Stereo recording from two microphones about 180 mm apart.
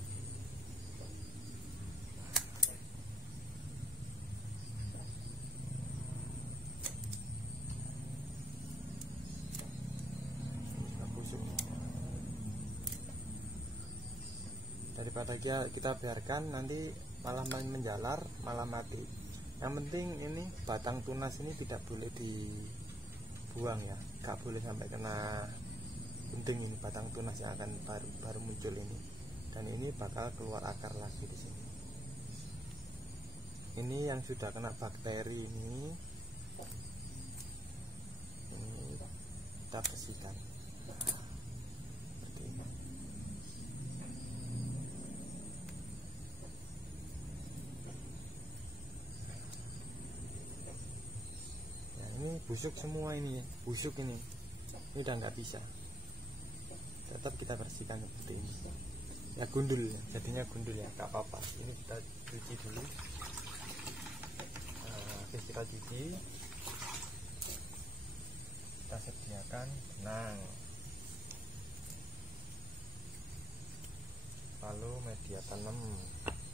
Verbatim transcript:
Daripada kita biarkan nanti malah menjalar, malah mati. Yang penting ini batang tunas ini tidak boleh dibuang ya, gak boleh sampai kena gunting ini batang tunas yang akan baru baru muncul ini. Dan ini bakal keluar akar lagi di sini. Ini yang sudah kena bakteri ini, ini kita bersihkan. Seperti ini. Ini busuk semua, ini busuk ini ini udah nggak bisa, tetap kita bersihkan seperti ini ya, gundul ya, jadinya gundul ya, nggak apa-apa. Ini kita cuci dulu. Nah, oke, kita cuci, kita sediakan benang, lalu media tanam.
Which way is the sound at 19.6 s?
20° right (ahead or behind).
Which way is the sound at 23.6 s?
20° right (ahead or behind).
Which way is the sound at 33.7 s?
20° right (ahead or behind).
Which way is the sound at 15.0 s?
20° right (ahead or behind).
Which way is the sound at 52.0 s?
20° right (ahead or behind).